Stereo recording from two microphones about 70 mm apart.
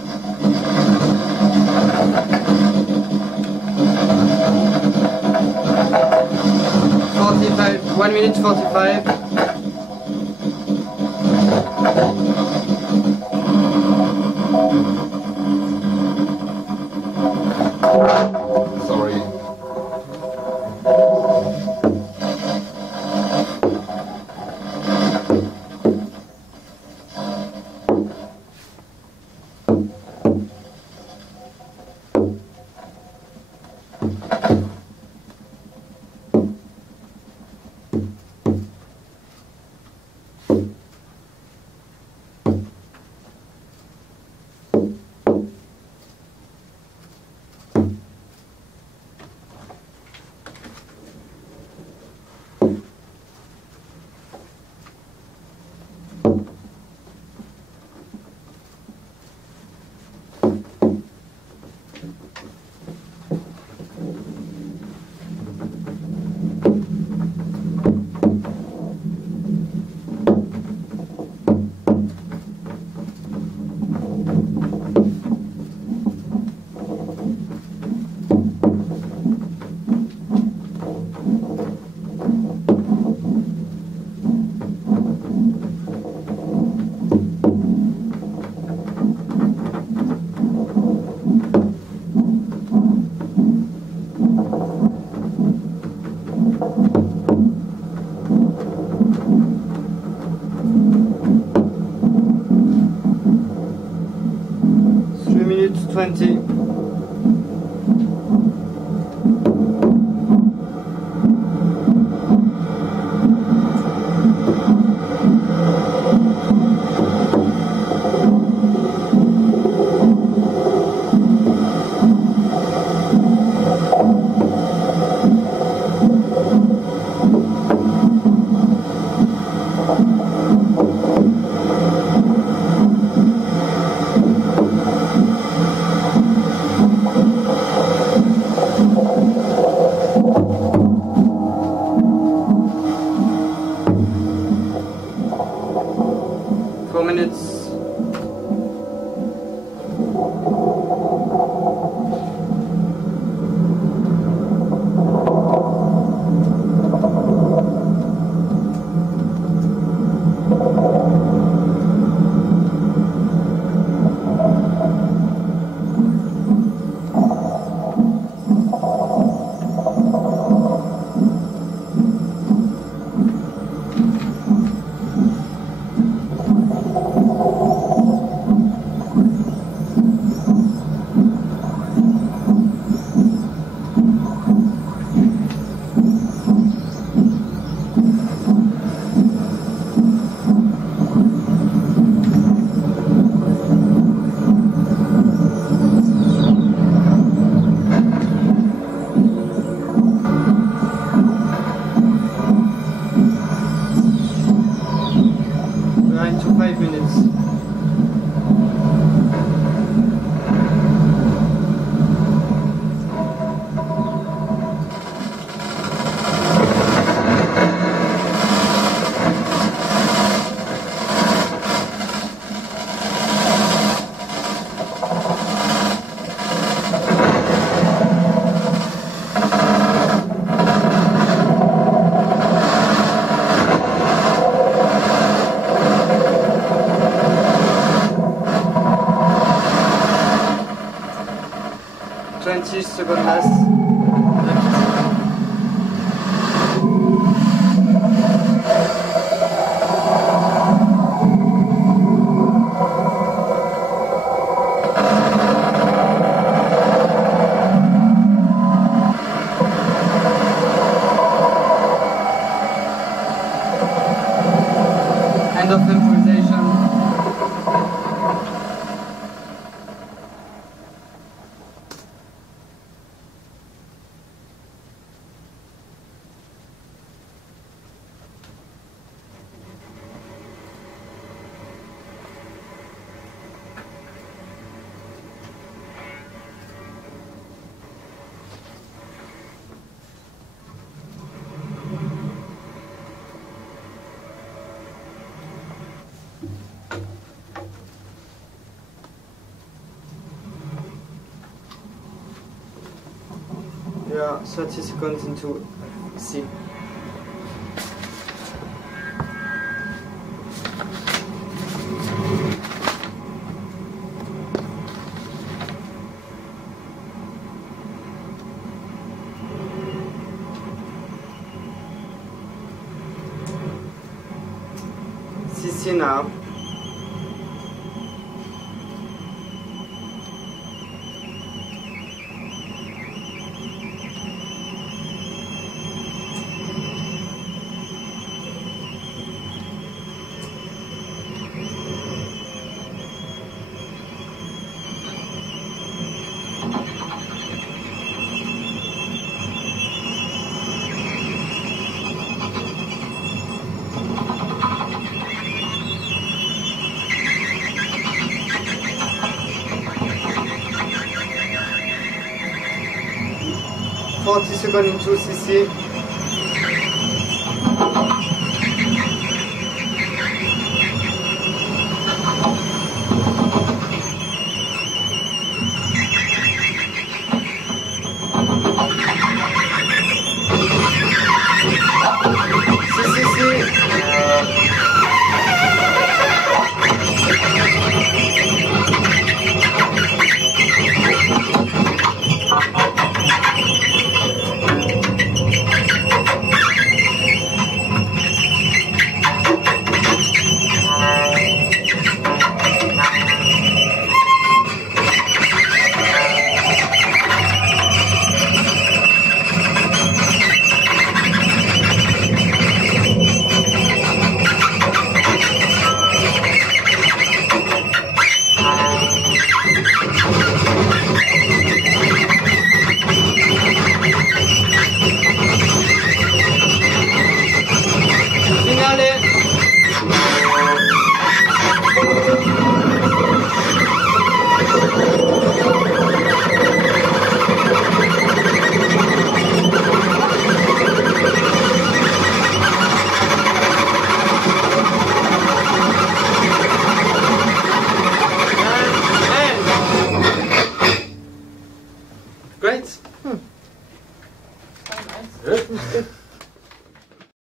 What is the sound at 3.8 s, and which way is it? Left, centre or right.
Music, right.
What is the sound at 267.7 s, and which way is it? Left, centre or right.
Train, left.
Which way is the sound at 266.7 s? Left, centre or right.
Right.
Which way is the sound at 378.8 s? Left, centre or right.
Centre.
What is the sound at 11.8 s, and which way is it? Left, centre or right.
Music, left.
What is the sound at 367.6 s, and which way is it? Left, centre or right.
Music, right.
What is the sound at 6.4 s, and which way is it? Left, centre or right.
Music, right.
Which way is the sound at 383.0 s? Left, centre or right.
Centre.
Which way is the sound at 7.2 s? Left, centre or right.
Centre.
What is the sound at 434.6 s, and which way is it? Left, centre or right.
Squeal, centre.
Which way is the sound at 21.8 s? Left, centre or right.
Centre.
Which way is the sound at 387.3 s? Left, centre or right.
Centre.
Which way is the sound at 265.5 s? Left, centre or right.
Centre.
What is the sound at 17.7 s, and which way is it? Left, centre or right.
Music, centre.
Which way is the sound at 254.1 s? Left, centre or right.
Right.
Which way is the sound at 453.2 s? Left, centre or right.
Right.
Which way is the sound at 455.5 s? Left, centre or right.
Centre.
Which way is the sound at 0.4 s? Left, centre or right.
Right.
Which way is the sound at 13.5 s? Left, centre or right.
Right.